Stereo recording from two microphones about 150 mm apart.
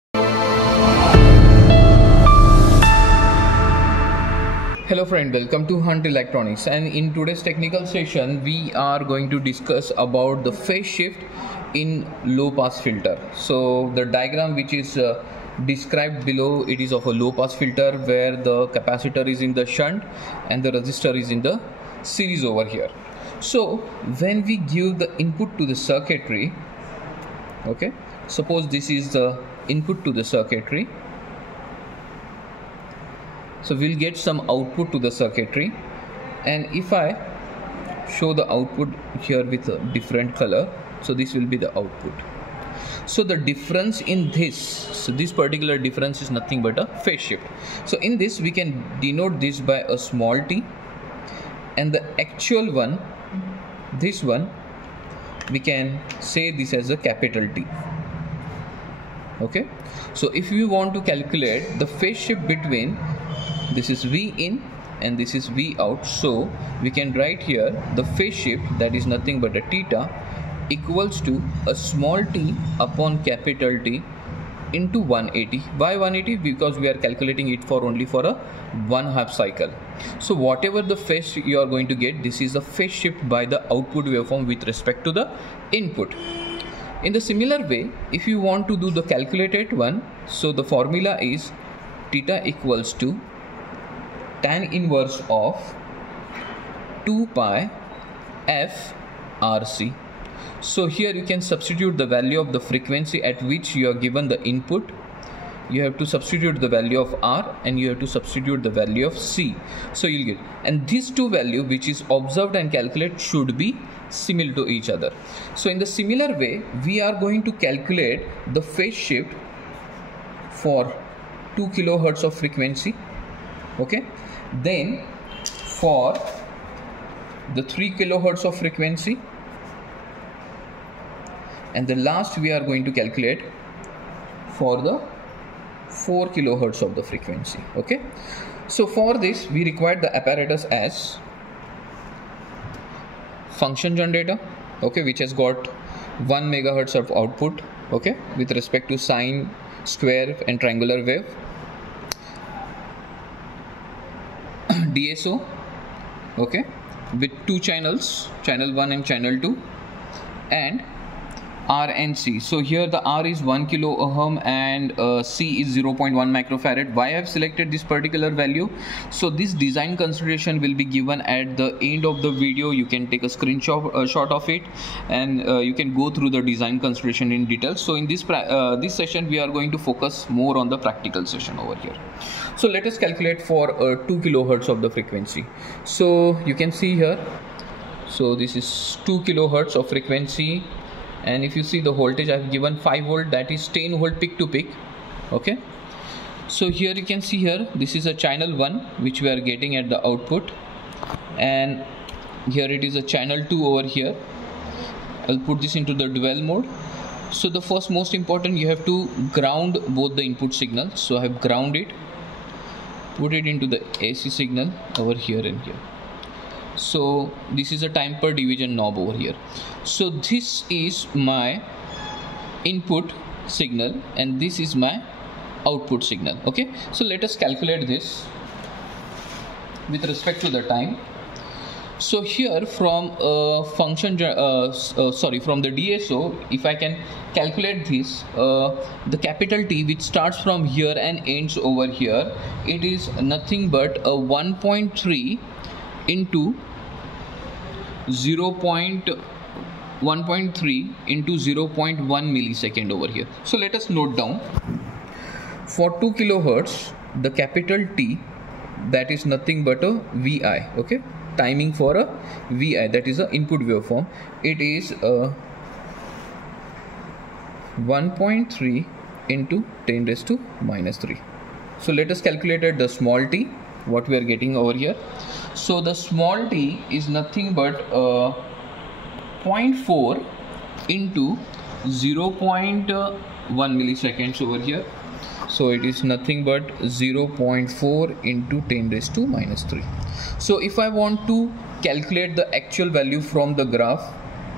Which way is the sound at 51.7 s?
55° right (ahead or behind).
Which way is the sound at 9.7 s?
65° right (ahead or behind).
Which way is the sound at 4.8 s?
55° right (ahead or behind).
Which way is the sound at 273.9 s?
50° right (ahead or behind).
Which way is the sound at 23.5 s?
55° right (ahead or behind).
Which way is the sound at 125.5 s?
90° right.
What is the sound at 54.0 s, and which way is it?
Speech, 70° right (ahead or behind).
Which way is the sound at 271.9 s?
85° right.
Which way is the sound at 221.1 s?
90° right.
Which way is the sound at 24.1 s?
80° right.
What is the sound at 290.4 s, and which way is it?
A man's voice, 70° right (ahead or behind).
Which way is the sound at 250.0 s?
50° right (ahead or behind).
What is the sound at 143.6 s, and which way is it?
A man's voice, 60° right (ahead or behind).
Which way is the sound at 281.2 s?
55° right (ahead or behind).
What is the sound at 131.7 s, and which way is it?
Speech, 70° right (ahead or behind).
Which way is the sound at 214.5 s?
85° right.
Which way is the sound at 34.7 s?
60° right (ahead or behind).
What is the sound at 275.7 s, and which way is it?
Speech, 90° right.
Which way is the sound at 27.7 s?
70° right (ahead or behind).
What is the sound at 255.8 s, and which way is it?
A man's voice, 90° right.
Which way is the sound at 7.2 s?
65° right (ahead or behind).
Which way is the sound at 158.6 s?
85° right.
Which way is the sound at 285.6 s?
90° right.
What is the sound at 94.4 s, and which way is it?
Speech, 75° right (ahead or behind).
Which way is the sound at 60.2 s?
60° right (ahead or behind).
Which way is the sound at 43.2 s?
60° right (ahead or behind).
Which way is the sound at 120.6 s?
90° right.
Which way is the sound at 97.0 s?
65° right (ahead or behind).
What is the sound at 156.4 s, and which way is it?
Speech, 90° right.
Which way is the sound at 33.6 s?
65° right (ahead or behind).